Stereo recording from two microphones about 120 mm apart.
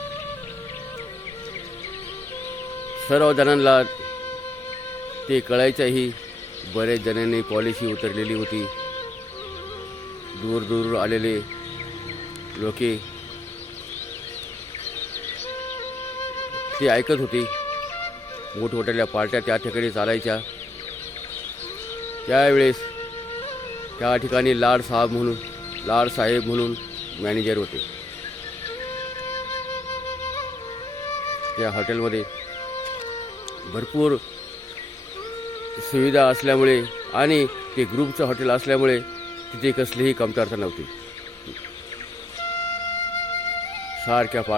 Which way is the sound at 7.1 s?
5° left (ahead or behind).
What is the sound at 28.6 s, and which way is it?
Music, 25° left (ahead or behind).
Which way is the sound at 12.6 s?
15° left (ahead or behind).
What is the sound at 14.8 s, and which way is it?
Music, 15° left (ahead or behind).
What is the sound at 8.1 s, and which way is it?
Speech, 15° left (ahead or behind).